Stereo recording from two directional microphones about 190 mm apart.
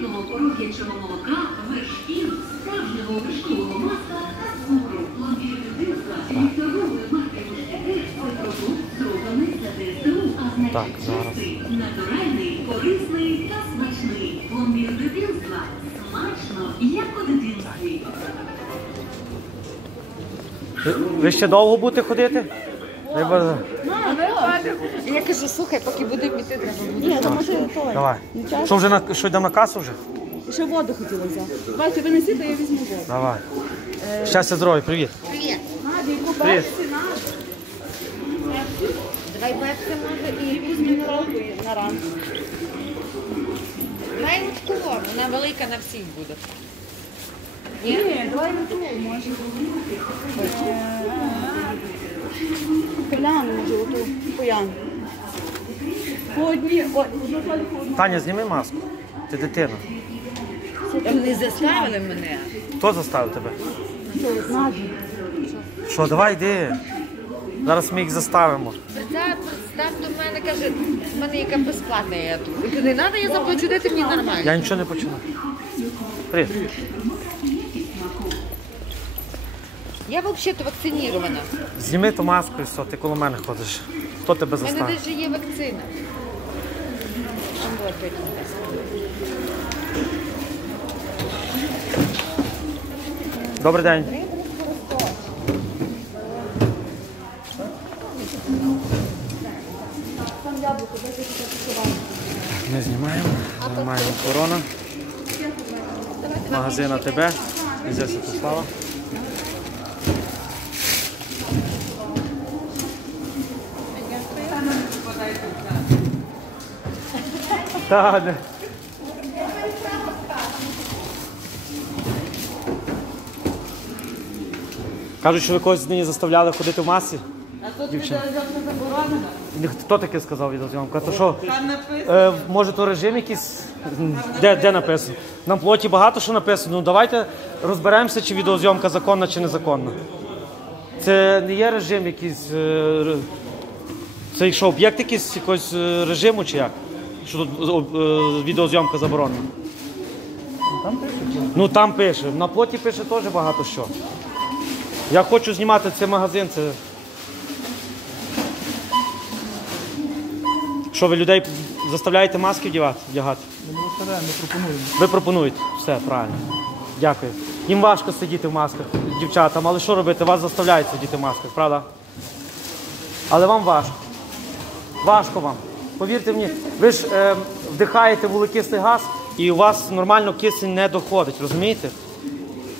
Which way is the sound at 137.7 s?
10° right (ahead or behind).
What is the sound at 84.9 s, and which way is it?
A woman's voice, 45° left (ahead or behind).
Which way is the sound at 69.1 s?
50° left (ahead or behind).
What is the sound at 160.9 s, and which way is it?
A man's voice, 5° left (ahead or behind).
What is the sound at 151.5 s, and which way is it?
A man's voice, centre (ahead or behind).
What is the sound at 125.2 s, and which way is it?
Speech, centre (ahead or behind).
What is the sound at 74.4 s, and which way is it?
Speech, centre (ahead or behind).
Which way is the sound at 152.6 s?
10° right (ahead or behind).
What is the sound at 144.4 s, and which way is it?
A man's voice, 5° right (ahead or behind).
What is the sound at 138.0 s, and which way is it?
A man's voice, 5° left (ahead or behind).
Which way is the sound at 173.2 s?
5° right (ahead or behind).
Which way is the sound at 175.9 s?
10° right (ahead or behind).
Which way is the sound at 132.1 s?
20° right (ahead or behind).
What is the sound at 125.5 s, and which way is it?
A man's voice, 15° left (ahead or behind).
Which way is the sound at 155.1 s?
5° right (ahead or behind).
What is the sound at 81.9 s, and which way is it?
A man's voice, 5° left (ahead or behind).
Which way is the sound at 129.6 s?
10° right (ahead or behind).